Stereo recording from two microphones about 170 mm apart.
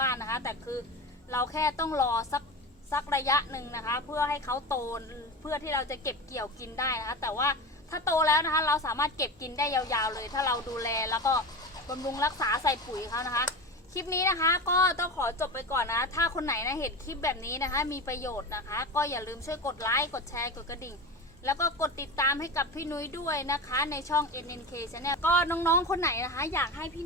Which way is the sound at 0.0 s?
15° left (ahead or behind).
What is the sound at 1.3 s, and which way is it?
A woman's voice, 15° left (ahead or behind).